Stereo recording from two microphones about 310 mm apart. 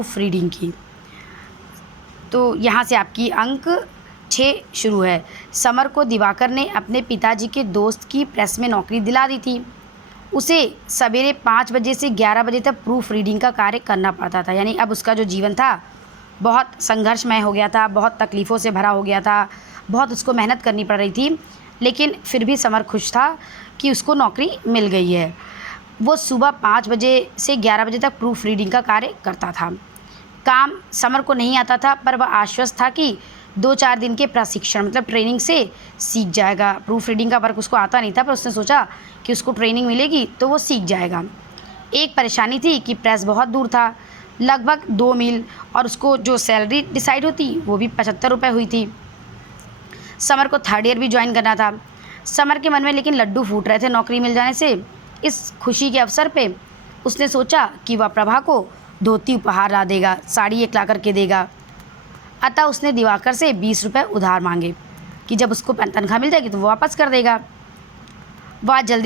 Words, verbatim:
Of reading की। तो यहाँ से आपकी अंक छः शुरू है। समर को दिवाकर ने अपने पिताजी के दोस्त की प्रेस में नौकरी दिला दी थी। उसे सवेरे पाँच बजे से ग्यारह बजे तक प्रूफ रीडिंग का कार्य करना पड़ता था। यानी अब उसका जो जीवन था बहुत संघर्षमय हो गया था, बहुत तकलीफ़ों से भरा हो गया था, बहुत उसको मेहनत करनी पड़ रही थी, लेकिन फिर भी समर खुश था कि उसको नौकरी मिल गई है। वो सुबह पाँच बजे से ग्यारह बजे तक प्रूफ रीडिंग का कार्य करता था। काम समर को नहीं आता था, पर वह आश्वस्त था कि दो चार दिन के प्रशिक्षण मतलब ट्रेनिंग से सीख जाएगा। प्रूफ रीडिंग का वर्क उसको आता नहीं था, पर उसने सोचा कि उसको ट्रेनिंग मिलेगी तो वो सीख जाएगा। एक परेशानी थी कि प्रेस बहुत दूर था, लगभग दो मील, और उसको जो सैलरी डिसाइड होती वो भी पचहत्तर रुपये हुई थी। समर को थर्ड ईयर भी ज्वाइन करना था। समर के मन में लेकिन लड्डू फूट रहे थे नौकरी मिल जाने से। इस खुशी के अवसर पे उसने सोचा कि वह प्रभा को धोती उपहार ला देगा, साड़ी एक ला करके देगा। अतः उसने दिवाकर से बीस रुपये उधार मांगे कि जब उसको तनख्वाह मिल जाएगी तो वो वापस कर देगा। वह जल्दी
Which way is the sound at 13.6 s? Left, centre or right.
Centre.